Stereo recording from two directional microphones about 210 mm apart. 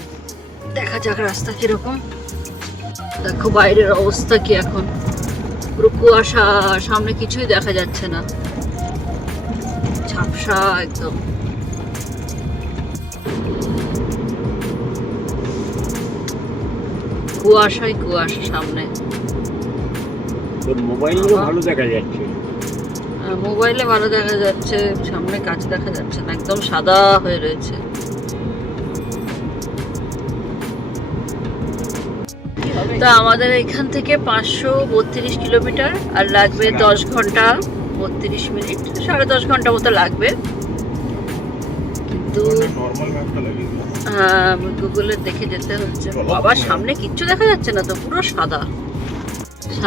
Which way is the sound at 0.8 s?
Centre (ahead or behind).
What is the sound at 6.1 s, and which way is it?
Speech, centre (ahead or behind).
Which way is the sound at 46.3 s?
10° right (ahead or behind).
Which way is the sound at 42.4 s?
Centre (ahead or behind).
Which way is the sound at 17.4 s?
Centre (ahead or behind).